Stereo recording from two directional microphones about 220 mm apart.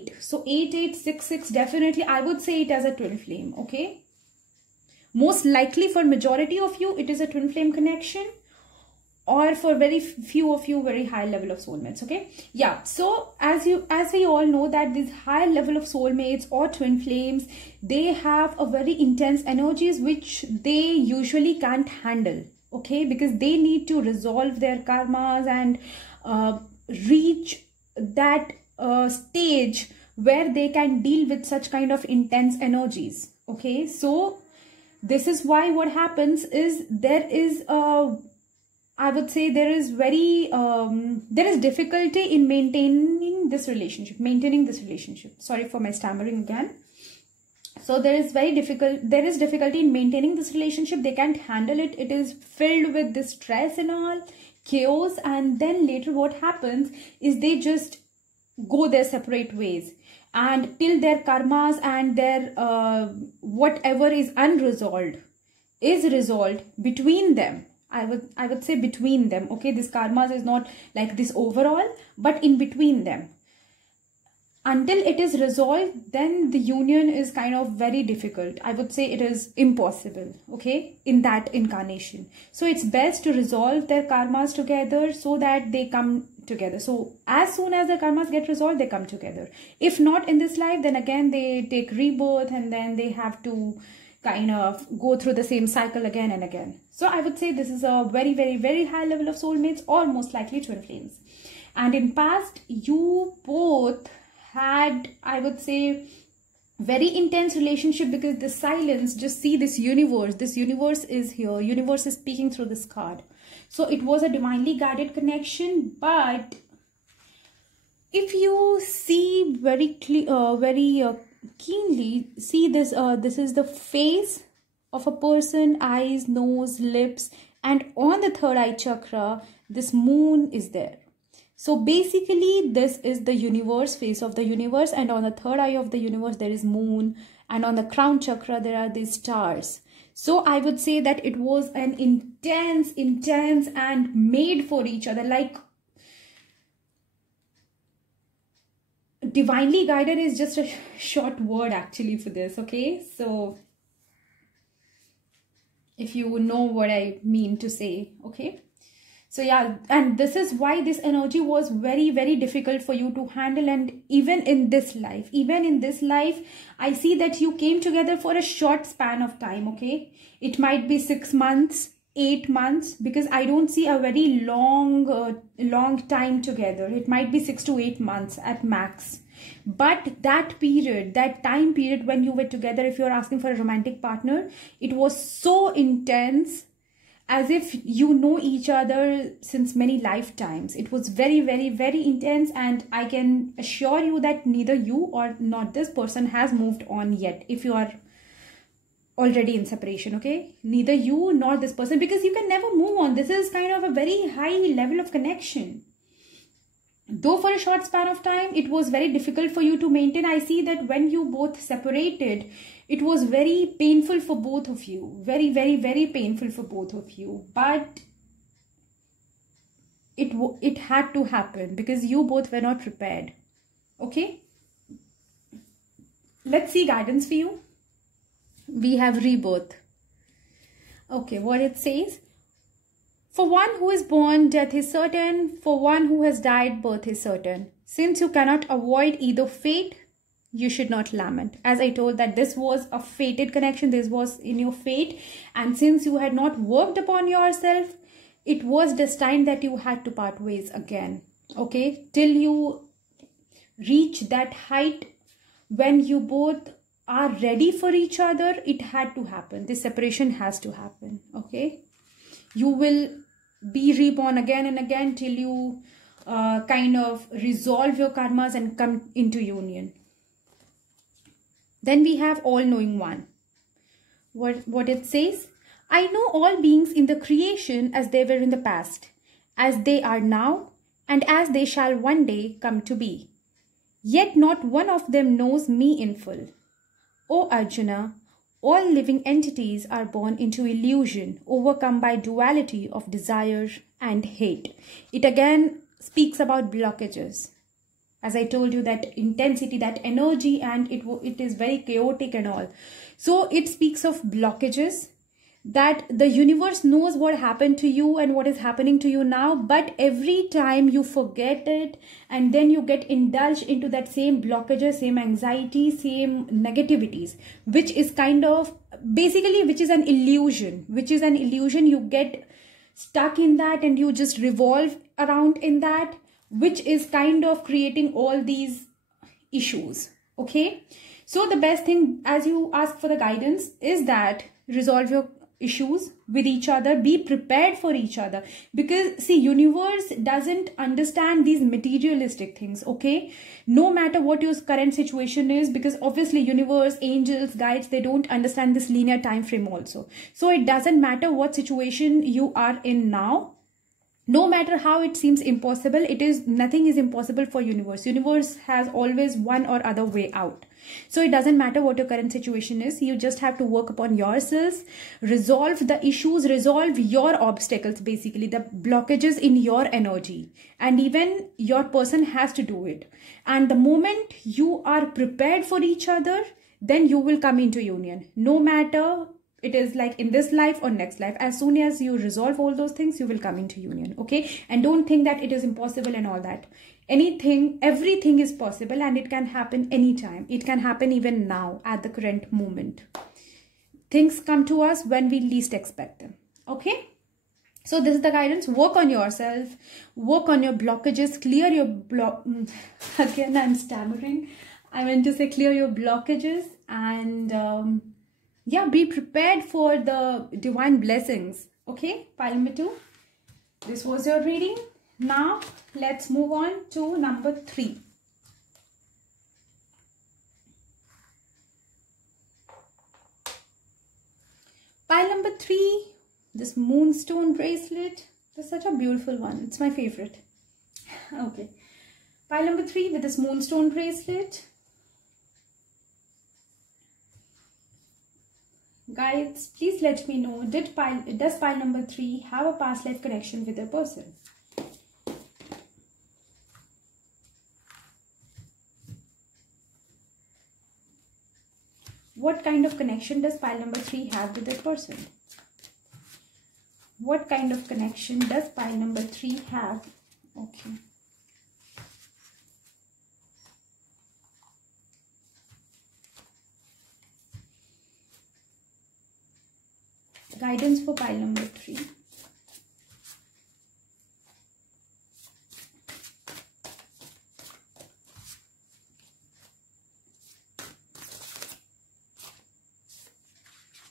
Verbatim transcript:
So eight eight six six, definitely I would say it as a twin flame, okay? Most likely for majority of you, it is a twin flame connection, or for very few of you, very high level of soulmates, okay? Yeah, so as you as we all know that these high level of soulmates or twin flames, they have a very intense energies which they usually can't handle, okay? Because they need to resolve their karmas and uh, reach that uh, stage where they can deal with such kind of intense energies, okay? So this is why what happens is there is a I would say there is very, um, there is difficulty in maintaining this relationship, maintaining this relationship. Sorry for my stammering again. So there is very difficult, there is difficulty in maintaining this relationship. They can't handle it. It is filled with this stress and all, chaos. And then later what happens is they just go their separate ways. And till their karmas and their, uh, whatever is unresolved is resolved between them. I would I would say between them, okay? This karma is not like this overall, but in between them. Until it is resolved, then the union is kind of very difficult. I would say it is impossible, okay? In that incarnation. So it's best to resolve their karmas together so that they come together. So as soon as the karmas get resolved, they come together. If not in this life, then again they take rebirth and then they have to kind of go through the same cycle again and again. So I would say this is a very, very, very high level of soulmates or most likely twin flames. And in past, you both had, I would say, very intense relationship because the silence, just see this universe. This universe is here. Universe is speaking through this card. So it was a divinely guided connection, but if you see very clear, uh, very uh, keenly, see this, uh, this is the face of a person, eyes, nose, lips, and on the third eye chakra, this moon is there. So basically this is the universe, face of the universe, and on the third eye of the universe there is moon, and on the crown chakra there are these stars. So I would say that it was an intense, intense and made for each other, like divinely guided is just a short word actually for this, okay? So if you know what I mean to say, okay? So yeah, and this is why this energy was very, very difficult for you to handle. And even in this life, even in this life, I see that you came together for a short span of time, okay? It might be six months, eight months, because I don't see a very long, uh, long time together. It might be six to eight months at max. But that period, that time period when you were together, if you're asking for a romantic partner, it was so intense, as if you know each other since many lifetimes. It was very, very, very intense, and I can assure you that neither you or not this person has moved on yet if you are already in separation, okay? Neither you nor this person, because you can never move on. This is kind of a very high level of connection. Though for a short span of time, it was very difficult for you to maintain. I see that when you both separated, it was very painful for both of you. Very, very, very painful for both of you. But it, it had to happen because you both were not prepared. Okay? Let's see guidance for you. We have rebirth. Okay, what it says. For one who is born, death is certain. For one who has died, birth is certain. Since you cannot avoid either fate, you should not lament. As I told that this was a fated connection. This was in your fate. And since you had not worked upon yourself, it was destined that you had to part ways again. Okay? Till you reach that height when you both are ready for each other, it had to happen. This separation has to happen, okay? You will be reborn again and again till you uh, kind of resolve your karmas and come into union. Then we have all-knowing one. What, what it says? I know all beings in the creation as they were in the past, as they are now, and as they shall one day come to be. Yet not one of them knows me in full. O Arjuna, all living entities are born into illusion, overcome by duality of desire and hate. It again speaks about blockages. As I told you, that intensity, that energy, and it, it is very chaotic and all. So it speaks of blockages, that the universe knows what happened to you and what is happening to you now, but every time you forget it and then you get indulged into that same blockages, same anxiety, same negativities, which is kind of basically which is an illusion, which is an illusion. You get stuck in that and you just revolve around in that, which is kind of creating all these issues. Okay, so the best thing as you ask for the guidance is that resolve your issues with each other, be prepared for each other, because see, universe doesn't understand these materialistic things, okay? No matter what your current situation is, because obviously universe, angels, guides, they don't understand this linear time frame also. So it doesn't matter what situation you are in now. No matter how it seems impossible, it is nothing is impossible for universe. Universe has always one or other way out. So it doesn't matter what your current situation is. You just have to work upon yourselves, resolve the issues, resolve your obstacles, basically the blockages in your energy, and even your person has to do it. And the moment you are prepared for each other, then you will come into union. No matter it is like in this life or next life, as soon as you resolve all those things, you will come into union, okay? And don't think that it is impossible and all that. Anything, everything is possible, and it can happen anytime. It can happen even now at the current moment. Things come to us when we least expect them, okay? So this is the guidance. Work on yourself, work on your blockages, clear your block. Again, I'm stammering. I meant to say clear your blockages, and um, yeah, be prepared for the divine blessings. Okay, pile number two. This was your reading. Now, let's move on to number three. Pile number three, this moonstone bracelet. That's such a beautiful one. It's my favorite. Okay. Pile number three with this moonstone bracelet. Guys, please let me know, did pile, does pile number three have a past life connection with a person? What kind of connection does pile number three have with a person? What kind of connection does pile number three have? Okay. Guidance for pile number three.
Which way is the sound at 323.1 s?
35° right (ahead or behind).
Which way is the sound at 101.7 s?
35° right (ahead or behind).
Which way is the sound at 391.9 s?
40° right (ahead or behind).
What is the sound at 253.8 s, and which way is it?
Speech, 35° right (ahead or behind).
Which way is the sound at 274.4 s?
35° right (ahead or behind).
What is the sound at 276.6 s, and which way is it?
A woman's voice, 35° right (ahead or behind).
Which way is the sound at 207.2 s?
35° right (ahead or behind).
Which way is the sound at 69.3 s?
35° right (ahead or behind).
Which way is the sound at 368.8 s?
40° right (ahead or behind).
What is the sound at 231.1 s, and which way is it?
A woman's voice, 35° right (ahead or behind).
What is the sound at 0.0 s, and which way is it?
A woman's voice, 35° right (ahead or behind).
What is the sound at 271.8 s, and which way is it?
Speech, 35° right (ahead or behind).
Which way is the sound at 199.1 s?
40° right (ahead or behind).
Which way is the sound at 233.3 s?
35° right (ahead or behind).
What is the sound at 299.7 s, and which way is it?
A woman's voice, 35° right (ahead or behind).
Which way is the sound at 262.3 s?
35° right (ahead or behind).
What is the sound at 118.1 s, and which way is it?
A woman's voice, 40° right (ahead or behind).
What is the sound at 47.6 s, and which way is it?
A woman's voice, 35° right (ahead or behind).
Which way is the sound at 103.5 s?
35° right (ahead or behind).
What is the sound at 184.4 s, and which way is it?
A woman's voice, 35° right (ahead or behind).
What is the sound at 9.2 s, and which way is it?
A woman's voice, 35° right (ahead or behind).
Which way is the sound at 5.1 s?
35° right (ahead or behind).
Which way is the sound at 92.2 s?
35° right (ahead or behind).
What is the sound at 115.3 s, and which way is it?
Speech, 35° right (ahead or behind).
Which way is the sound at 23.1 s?
35° right (ahead or behind).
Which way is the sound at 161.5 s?
35° right (ahead or behind).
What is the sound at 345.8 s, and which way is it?
A woman's voice, 35° right (ahead or behind).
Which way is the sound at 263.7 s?
40° right (ahead or behind).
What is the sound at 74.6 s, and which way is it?
A woman's voice, 35° right (ahead or behind).